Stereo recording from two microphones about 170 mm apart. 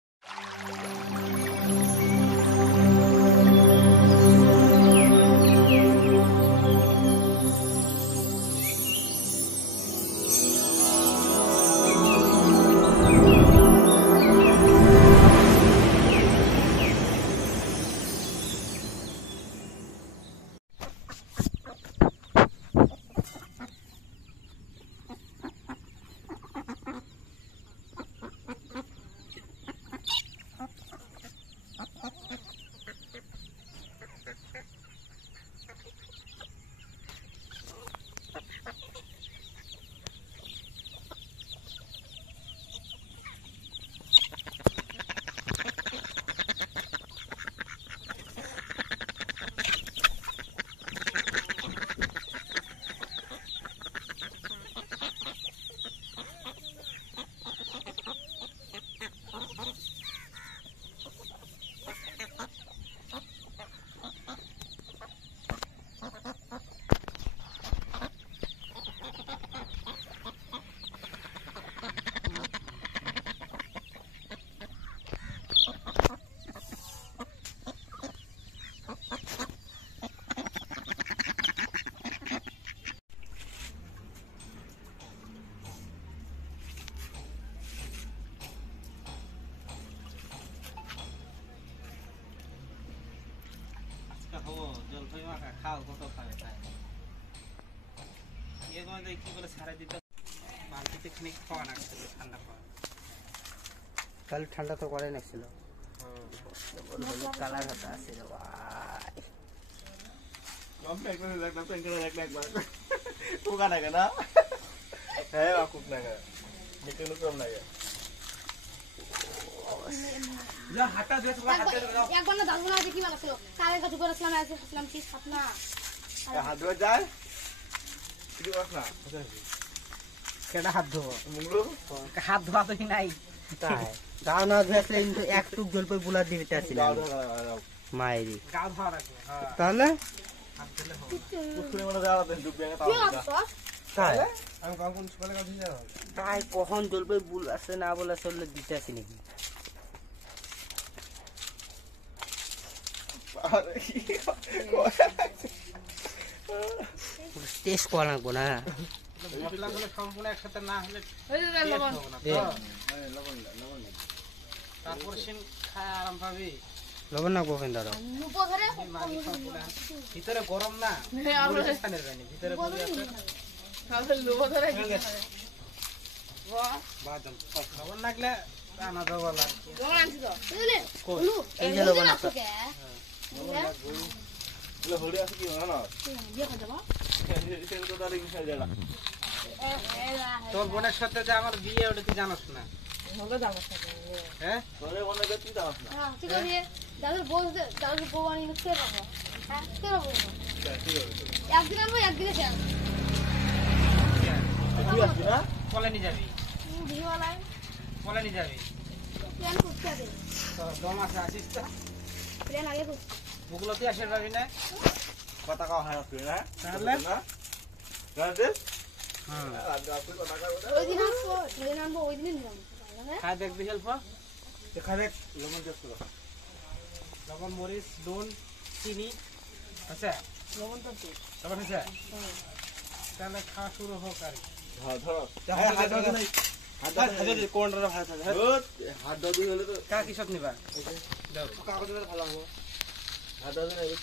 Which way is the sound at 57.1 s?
15° right (ahead or behind).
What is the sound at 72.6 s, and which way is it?
Chicken, 45° right (ahead or behind).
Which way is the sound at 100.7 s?
Centre (ahead or behind).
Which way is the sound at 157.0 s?
Centre (ahead or behind).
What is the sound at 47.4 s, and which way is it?
Duck, 5° right (ahead or behind).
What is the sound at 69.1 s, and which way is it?
Fowl, 50° right (ahead or behind).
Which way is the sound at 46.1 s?
40° right (ahead or behind).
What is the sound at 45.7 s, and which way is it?
Duck, 25° right (ahead or behind).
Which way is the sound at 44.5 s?
10° left (ahead or behind).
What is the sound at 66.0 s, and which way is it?
Chicken, 15° left (ahead or behind).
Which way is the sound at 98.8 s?
Centre (ahead or behind).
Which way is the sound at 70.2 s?
40° right (ahead or behind).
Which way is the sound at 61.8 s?
Centre (ahead or behind).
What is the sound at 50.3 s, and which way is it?
Chicken, centre (ahead or behind).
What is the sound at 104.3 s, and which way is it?
Speech, 15° right (ahead or behind).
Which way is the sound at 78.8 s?
20° left (ahead or behind).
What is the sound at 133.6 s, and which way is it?
Speech, 15° right (ahead or behind).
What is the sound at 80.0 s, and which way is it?
Chicken, 40° right (ahead or behind).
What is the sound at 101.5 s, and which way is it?
Speech, 5° right (ahead or behind).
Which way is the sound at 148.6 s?
15° right (ahead or behind).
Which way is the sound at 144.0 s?
15° right (ahead or behind).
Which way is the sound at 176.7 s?
20° right (ahead or behind).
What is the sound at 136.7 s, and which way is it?
Speech, 40° left (ahead or behind).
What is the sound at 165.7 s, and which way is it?
Speech, 20° right (ahead or behind).